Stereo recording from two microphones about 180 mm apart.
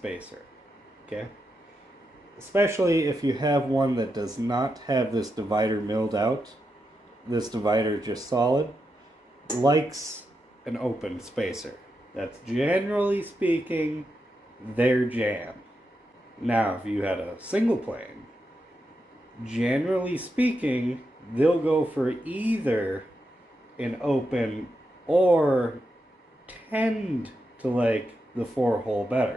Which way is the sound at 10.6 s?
Centre (ahead or behind).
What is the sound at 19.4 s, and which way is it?
A man's voice, 5° right (ahead or behind).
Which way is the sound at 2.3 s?
15° right (ahead or behind).